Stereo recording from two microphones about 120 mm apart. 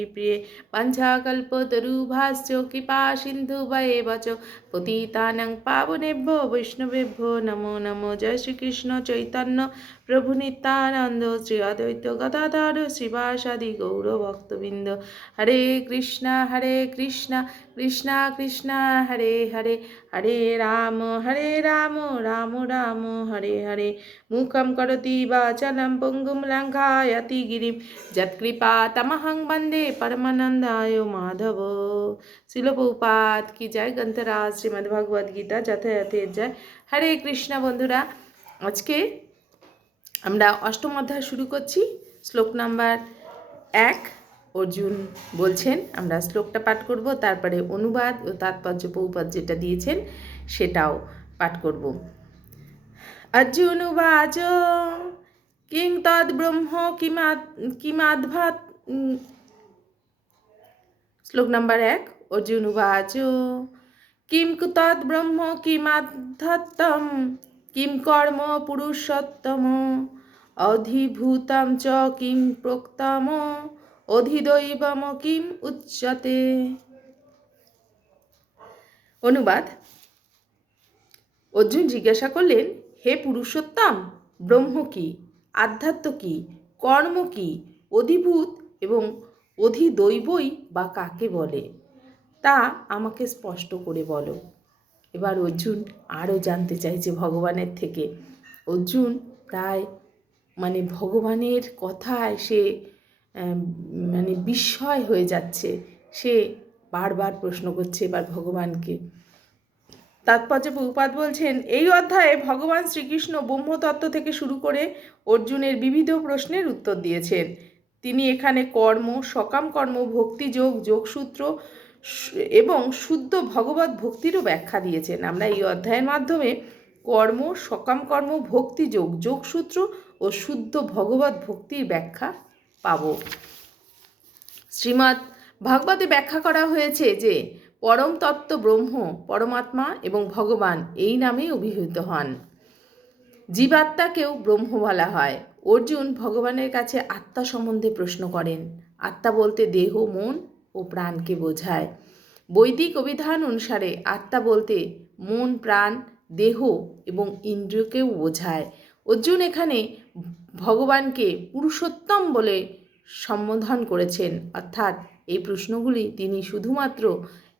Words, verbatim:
প্রিয়ে পঞ্চাকল্পতরুভাশ্চ কৃপা সিন্ধুভয়েবচ পতিতানাং পাবনেভ্যো বৈষ্ণবেভ্যো নমো নমো। জয় শ্রীকৃষ্ণ চৈতন্য প্রভু নিত্যানন্দ শ্রী অদ্বৈত গদাধর শ্রীবাসাদি গৌর ভক্তবৃন্দ। হরে কৃষ্ণা হরে কৃষ্ণা কৃষ্ণা কৃষ্ণা হরে হরে হরে রাম হরে রাম রাম রাম হরে হরে। মুখম করোতি বাচালম পঙ্গুম লঙ্ঘায়তি গিরিম যৎকৃপা তমহং বন্দে परमानंदाय माधव। श्रील प्रभुपाद की जय। ग्रंथराज श्रीमद् भगवद गीता যথাযথের জয়। হরে কৃষ্ণ বন্ধুরা, আজকে আমরা অষ্টম অধ্যায় শুরু করছি। শ্লোক নাম্বার এক। অর্জুন বলছেন, আমরা শ্লোকটা পাঠ করব, তারপরে অনুবাদ ও তাৎপর্য প্রভুপাদ যেটা দিয়েছেন সেটাও পাঠ করব। অর্জুন উবাচ কিং তদ ব্রহ্ম কিমাদ কিমাদ্ভাত। শ্লোক নাম্বার এক। অর্জুন উবাচ কিম তৎ ব্রহ্ম কিমাধ্যাত্তম কিম কর্ম পুরুষোত্তম অধিভূতম চ কিম প্रोक्तম অধিদৈবম কিম উচ্যতে। অনুবাদ। অর্জুন জিজ্ঞাসা করলেন, হে পুরুষোত্তম, ব্রহ্ম কি, আধ্যাত্ম কি, কর্ম কি, অধিভূত এবং অধিদৈবই বা কাকে বলে, তা আমাকে স্পষ্ট করে বলো। এবার অর্জুন আরও জানতে চাইছে ভগবানের থেকে। অর্জুন প্রায় মানে ভগবানের কথায় সে মানে বিস্ময় হয়ে যাচ্ছে। সে বারবার প্রশ্ন করছে এবার ভগবানকে। তাৎপর্য প্রভুপাদ বলছেন, এই অধ্যায়ে ভগবান শ্রীকৃষ্ণ ব্রহ্মতত্ত্ব থেকে শুরু করে অর্জুনের বিবিধ প্রশ্নের উত্তর দিয়েছেন। তিনি এখানে কর্ম, সকাম কর্ম, ভক্তিযোগ, যোগসূত্র এবং শুদ্ধ ভগবত ভক্তিরও ব্যাখ্যা দিয়েছেন। আমরা এই অধ্যায়ের মাধ্যমে কর্ম, সকাম কর্ম, ভক্তিযোগ, যোগসূত্র ও শুদ্ধ ভগবত ভক্তির ব্যাখ্যা পাব। শ্রীমদ্ ভাগবতে ব্যাখ্যা করা হয়েছে যে পরম তত্ত্ব ব্রহ্ম, পরমাত্মা এবং ভগবান এই নামেই অভিহিত হন। জীবাত্মাকেও ব্রহ্ম বলা হয়। অর্জুন ভগবানের কাছে আত্মা সম্বন্ধে প্রশ্ন করেন। আত্মা বলতে দেহ, মন ও প্রাণকে বোঝায়। বৈদিক অভিধান অনুসারে আত্মা বলতে মন, প্রাণ, দেহ এবং ইন্দ্রিয়কেও বোঝায়। অর্জুন এখানে ভগবানকে পুরুষোত্তম বলে সম্বোধন করেছেন, অর্থাৎ এই প্রশ্নগুলি তিনি শুধুমাত্র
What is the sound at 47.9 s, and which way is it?
Speech, 15° left (ahead or behind).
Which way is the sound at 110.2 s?
10° left (ahead or behind).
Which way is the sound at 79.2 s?
10° left (ahead or behind).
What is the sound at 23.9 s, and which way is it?
Speech, 5° left (ahead or behind).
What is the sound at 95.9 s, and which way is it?
A woman's voice, 15° left (ahead or behind).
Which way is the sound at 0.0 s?
5° left (ahead or behind).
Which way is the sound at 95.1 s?
15° left (ahead or behind).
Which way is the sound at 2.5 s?
20° left (ahead or behind).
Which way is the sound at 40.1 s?
15° left (ahead or behind).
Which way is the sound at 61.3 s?
10° left (ahead or behind).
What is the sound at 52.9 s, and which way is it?
Speech, 10° left (ahead or behind).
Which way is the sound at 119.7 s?
15° left (ahead or behind).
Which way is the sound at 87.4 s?
30° right (ahead or behind).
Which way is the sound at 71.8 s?
10° left (ahead or behind).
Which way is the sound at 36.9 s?
15° left (ahead or behind).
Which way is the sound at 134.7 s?
15° left (ahead or behind).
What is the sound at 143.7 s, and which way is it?
A woman's voice, 15° left (ahead or behind).